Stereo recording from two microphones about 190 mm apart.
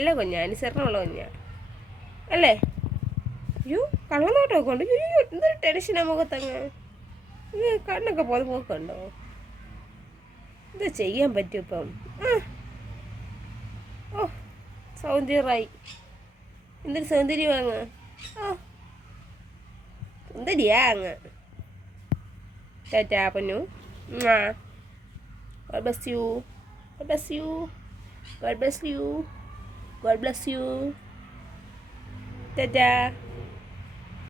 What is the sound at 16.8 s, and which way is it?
Speech, 10° right (ahead or behind).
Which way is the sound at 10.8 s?
15° right (ahead or behind).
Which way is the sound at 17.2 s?
10° right (ahead or behind).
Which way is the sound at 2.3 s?
10° right (ahead or behind).